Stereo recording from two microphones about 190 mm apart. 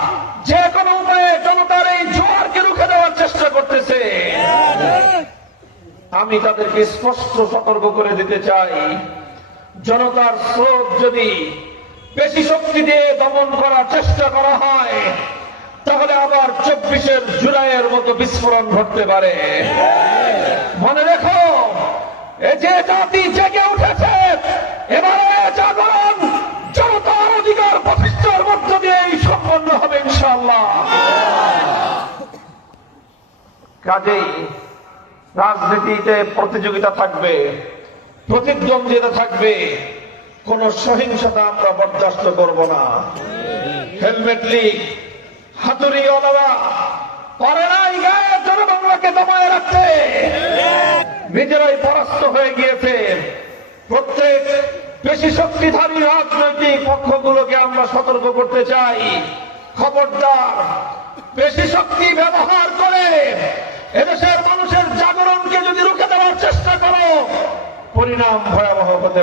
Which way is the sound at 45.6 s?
60° right (ahead or behind).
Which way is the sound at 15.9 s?
60° right (ahead or behind).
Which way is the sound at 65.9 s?
60° right (ahead or behind).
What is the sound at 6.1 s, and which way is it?
A man's voice, 60° right (ahead or behind).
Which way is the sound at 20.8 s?
60° right (ahead or behind).